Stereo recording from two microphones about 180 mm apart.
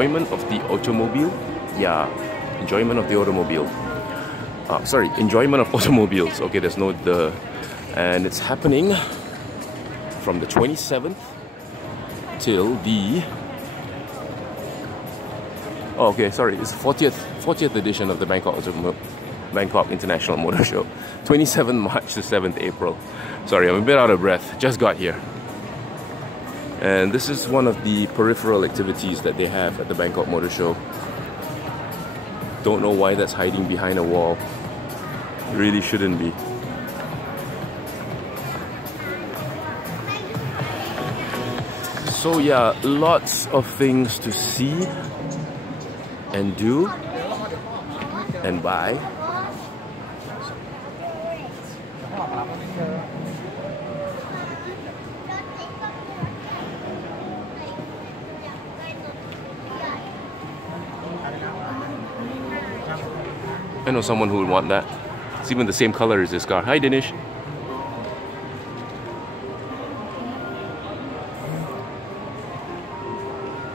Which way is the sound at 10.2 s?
40° left (ahead or behind).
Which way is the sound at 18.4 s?
25° left (ahead or behind).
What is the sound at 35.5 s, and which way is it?
Speech, 10° left (ahead or behind).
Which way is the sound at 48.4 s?
15° left (ahead or behind).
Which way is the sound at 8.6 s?
30° left (ahead or behind).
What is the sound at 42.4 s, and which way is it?
Speech, 5° left (ahead or behind).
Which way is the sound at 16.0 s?
15° left (ahead or behind).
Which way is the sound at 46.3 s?
5° left (ahead or behind).